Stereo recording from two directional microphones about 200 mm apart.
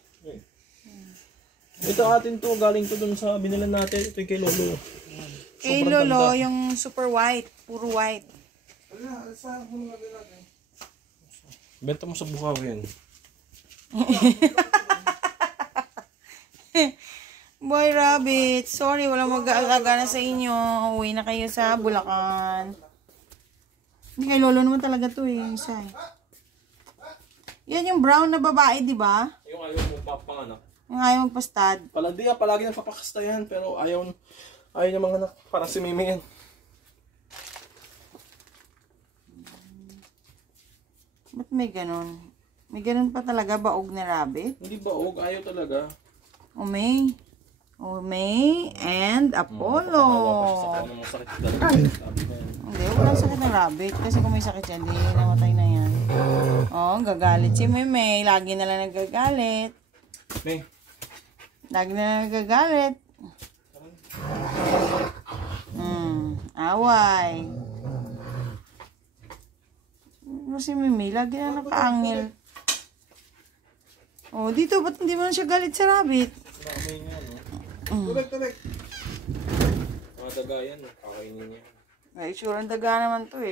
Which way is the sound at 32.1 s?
45° left (ahead or behind).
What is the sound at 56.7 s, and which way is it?
Speech, 15° right (ahead or behind).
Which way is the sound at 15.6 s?
20° right (ahead or behind).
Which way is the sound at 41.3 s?
20° right (ahead or behind).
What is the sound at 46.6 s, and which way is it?
Speech, 15° right (ahead or behind).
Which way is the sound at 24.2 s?
20° right (ahead or behind).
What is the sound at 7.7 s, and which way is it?
Speech, 25° right (ahead or behind).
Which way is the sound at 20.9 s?
5° right (ahead or behind).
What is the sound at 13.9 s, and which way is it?
Laughter, 10° right (ahead or behind).